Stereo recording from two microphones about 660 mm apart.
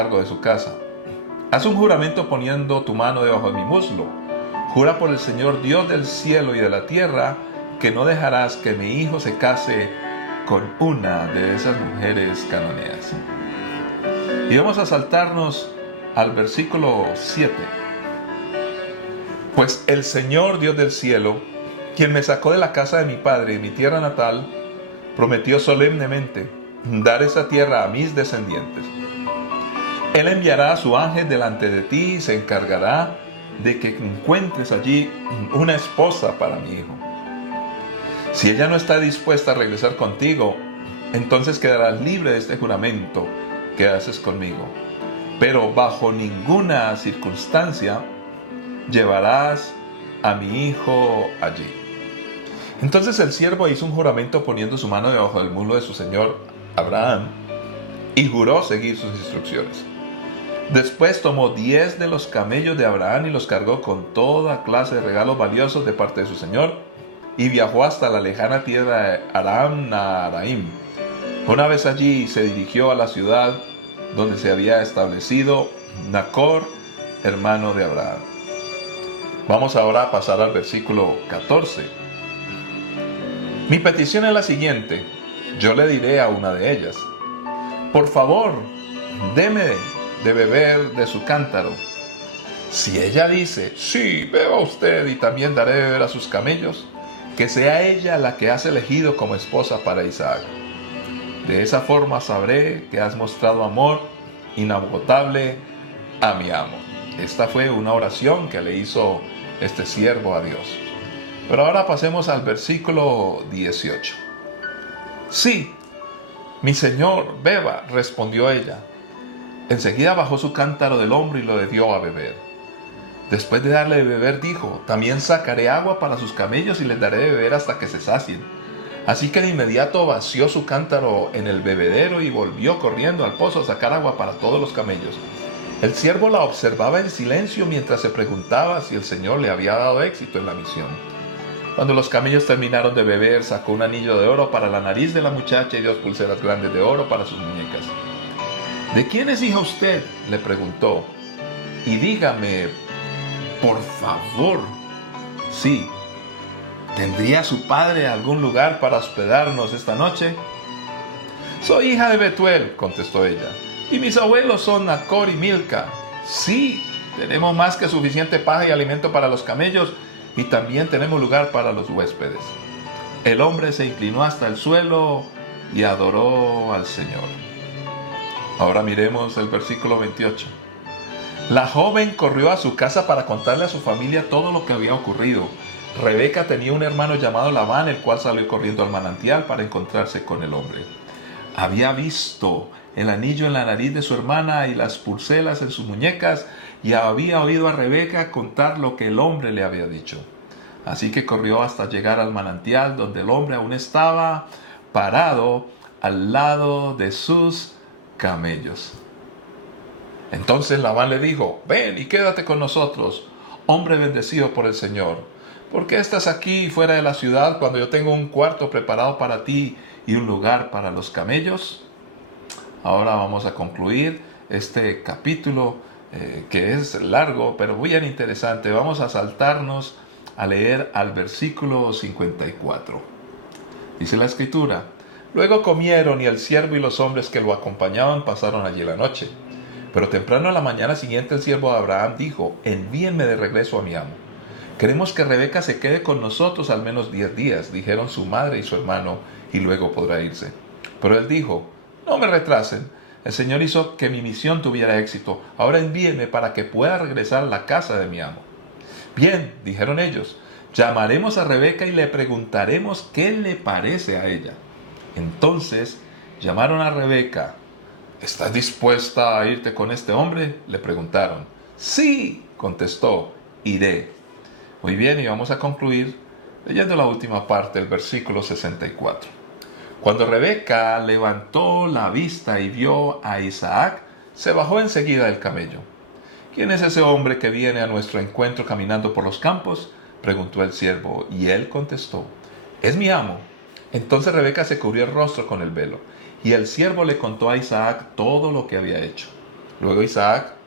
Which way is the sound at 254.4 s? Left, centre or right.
Right.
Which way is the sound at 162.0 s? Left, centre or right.
Right.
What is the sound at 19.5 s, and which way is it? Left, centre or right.
Speech, right.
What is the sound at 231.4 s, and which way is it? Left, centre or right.
Speech, right.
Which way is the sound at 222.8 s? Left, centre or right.
Right.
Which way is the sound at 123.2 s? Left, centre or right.
Right.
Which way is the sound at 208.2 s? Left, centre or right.
Right.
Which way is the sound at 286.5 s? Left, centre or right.
Right.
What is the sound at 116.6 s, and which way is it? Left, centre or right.
Speech, right.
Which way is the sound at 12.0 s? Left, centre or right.
Right.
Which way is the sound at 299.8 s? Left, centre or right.
Right.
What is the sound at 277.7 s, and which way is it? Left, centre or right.
Speech, right.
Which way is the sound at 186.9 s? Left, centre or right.
Right.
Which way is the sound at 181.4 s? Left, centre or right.
Right.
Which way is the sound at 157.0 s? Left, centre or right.
Right.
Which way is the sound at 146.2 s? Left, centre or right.
Right.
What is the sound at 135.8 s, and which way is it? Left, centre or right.
Speech, right.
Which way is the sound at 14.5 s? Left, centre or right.
Right.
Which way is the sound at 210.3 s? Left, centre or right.
Right.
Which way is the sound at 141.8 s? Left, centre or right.
Right.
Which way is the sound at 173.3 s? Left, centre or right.
Right.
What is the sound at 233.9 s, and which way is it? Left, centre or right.
Speech, right.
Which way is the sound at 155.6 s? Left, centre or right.
Right.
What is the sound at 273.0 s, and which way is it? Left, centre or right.
Speech, right.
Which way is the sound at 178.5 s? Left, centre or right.
Right.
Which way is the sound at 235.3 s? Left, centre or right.
Right.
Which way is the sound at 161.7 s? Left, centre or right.
Right.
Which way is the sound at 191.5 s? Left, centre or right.
Right.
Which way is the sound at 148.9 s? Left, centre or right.
Right.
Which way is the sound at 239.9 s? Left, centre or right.
Right.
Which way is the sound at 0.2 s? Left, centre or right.
Right.